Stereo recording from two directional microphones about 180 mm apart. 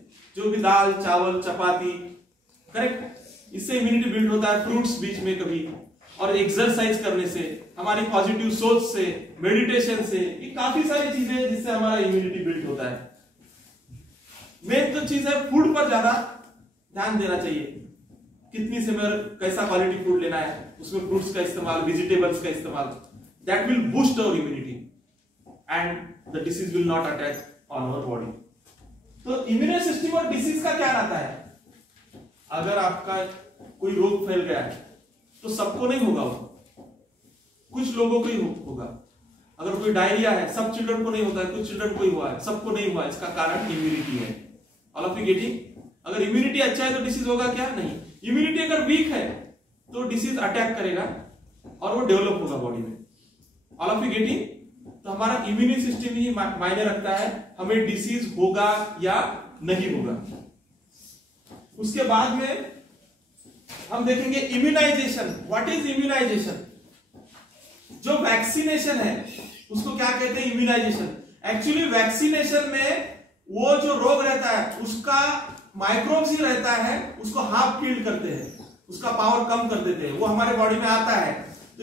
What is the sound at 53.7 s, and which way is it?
A man's voice, 5° right (ahead or behind).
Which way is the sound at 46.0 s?
5° right (ahead or behind).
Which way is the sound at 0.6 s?
10° right (ahead or behind).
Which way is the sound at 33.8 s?
10° right (ahead or behind).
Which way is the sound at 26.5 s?
Centre (ahead or behind).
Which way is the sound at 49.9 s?
5° right (ahead or behind).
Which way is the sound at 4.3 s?
5° right (ahead or behind).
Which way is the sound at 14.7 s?
5° right (ahead or behind).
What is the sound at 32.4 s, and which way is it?
A man's voice, 20° right (ahead or behind).